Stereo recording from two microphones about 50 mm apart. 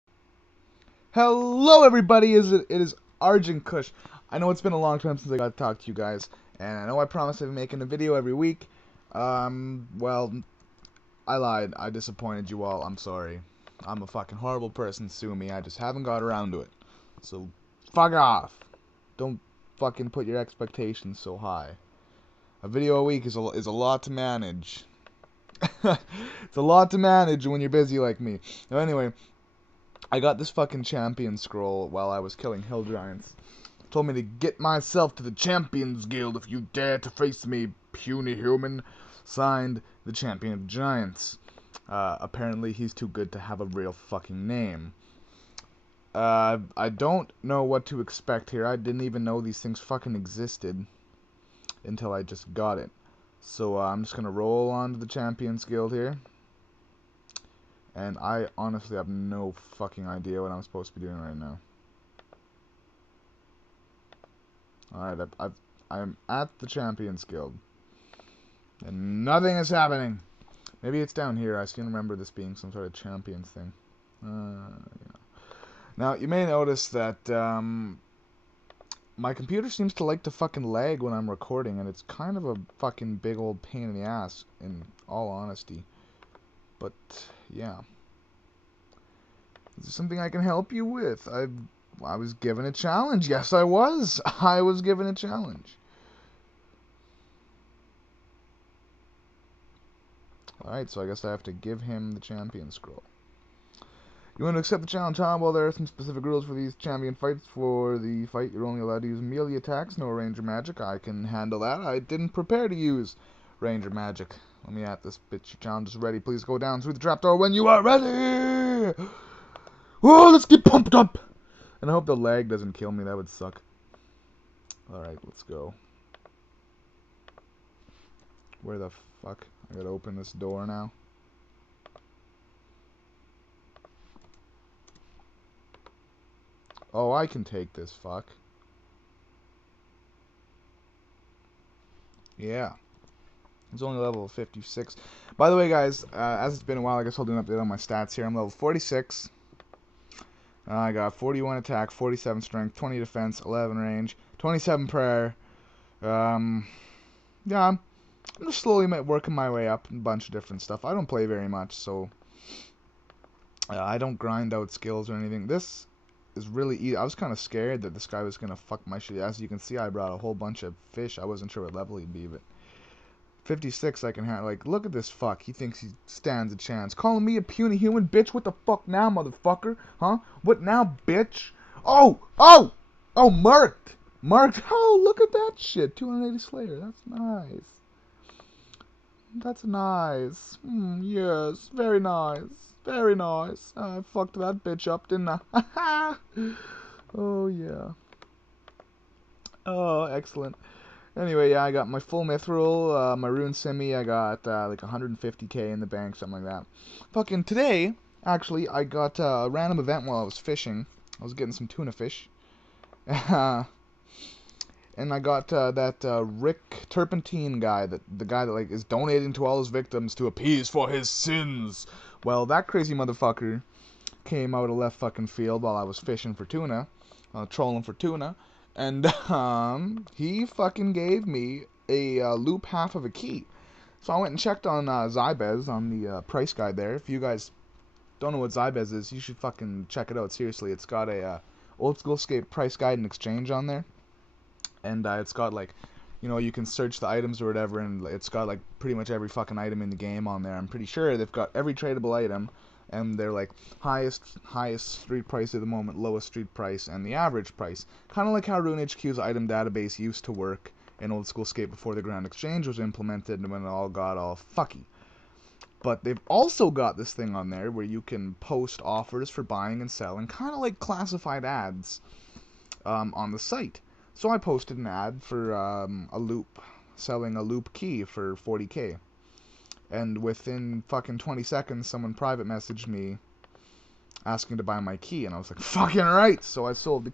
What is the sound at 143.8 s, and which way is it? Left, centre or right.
Speech, centre.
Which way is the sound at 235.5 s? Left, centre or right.
Left.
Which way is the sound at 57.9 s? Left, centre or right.
Left.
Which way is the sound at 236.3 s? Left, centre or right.
Centre.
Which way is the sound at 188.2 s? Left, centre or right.
Left.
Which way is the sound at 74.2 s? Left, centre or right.
Left.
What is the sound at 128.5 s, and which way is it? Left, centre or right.
Speech, left.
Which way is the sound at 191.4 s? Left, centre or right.
Left.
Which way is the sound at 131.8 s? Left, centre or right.
Left.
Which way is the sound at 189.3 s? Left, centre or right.
Left.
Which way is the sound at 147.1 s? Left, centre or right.
Left.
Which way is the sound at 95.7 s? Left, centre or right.
Left.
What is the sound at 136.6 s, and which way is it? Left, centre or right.
Speech, left.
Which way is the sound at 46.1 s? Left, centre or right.
Centre.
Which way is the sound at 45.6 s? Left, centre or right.
Centre.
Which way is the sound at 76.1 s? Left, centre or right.
Centre.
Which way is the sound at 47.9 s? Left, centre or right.
Left.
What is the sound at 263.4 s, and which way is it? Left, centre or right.
Speech, centre.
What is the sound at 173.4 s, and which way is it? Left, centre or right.
Speech, centre.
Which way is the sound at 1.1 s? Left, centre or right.
Centre.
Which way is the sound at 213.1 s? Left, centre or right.
Centre.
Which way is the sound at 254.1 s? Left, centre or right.
Centre.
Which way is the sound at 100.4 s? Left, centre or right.
Left.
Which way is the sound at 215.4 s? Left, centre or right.
Centre.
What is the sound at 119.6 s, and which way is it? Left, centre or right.
Speech, centre.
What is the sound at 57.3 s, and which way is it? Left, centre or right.
Clicking, left.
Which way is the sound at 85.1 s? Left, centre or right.
Left.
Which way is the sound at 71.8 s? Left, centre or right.
Left.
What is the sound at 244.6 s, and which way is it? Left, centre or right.
Speech, left.